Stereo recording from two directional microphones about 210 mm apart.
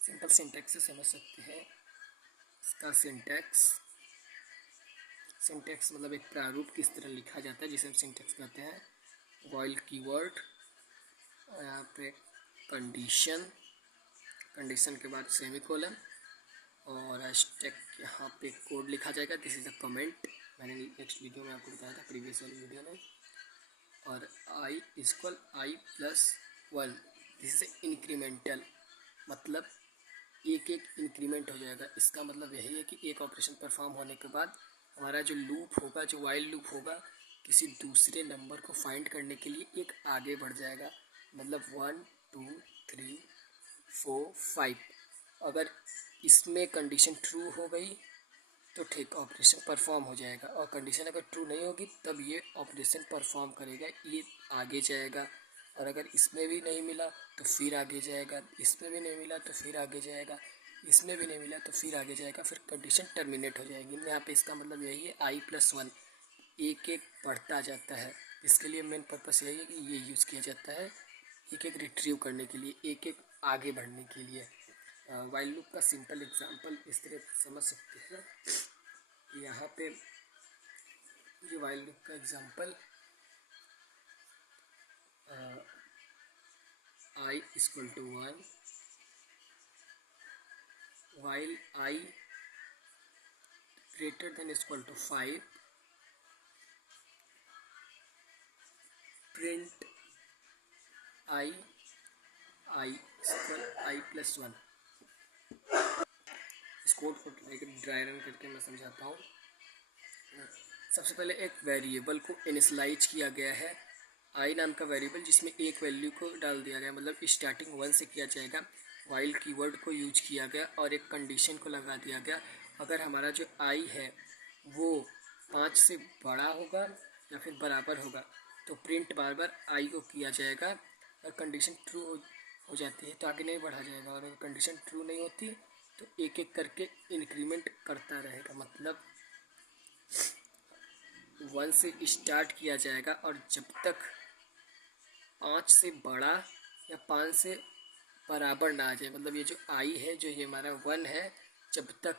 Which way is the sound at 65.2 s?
55° right (ahead or behind).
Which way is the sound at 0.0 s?
55° right (ahead or behind).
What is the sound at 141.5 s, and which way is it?
Speech, 60° right (ahead or behind).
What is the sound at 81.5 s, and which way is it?
Speech, 60° right (ahead or behind).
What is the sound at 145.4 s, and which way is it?
Speech, 60° right (ahead or behind).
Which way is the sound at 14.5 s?
60° right (ahead or behind).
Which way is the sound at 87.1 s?
60° right (ahead or behind).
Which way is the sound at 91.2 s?
60° right (ahead or behind).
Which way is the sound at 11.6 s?
65° right (ahead or behind).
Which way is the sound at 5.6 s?
65° right (ahead or behind).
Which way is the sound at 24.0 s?
60° right (ahead or behind).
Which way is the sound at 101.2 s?
60° right (ahead or behind).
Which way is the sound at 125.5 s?
60° right (ahead or behind).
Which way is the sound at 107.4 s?
55° right (ahead or behind).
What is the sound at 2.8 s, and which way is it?
Speech, 60° right (ahead or behind).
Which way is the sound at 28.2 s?
65° right (ahead or behind).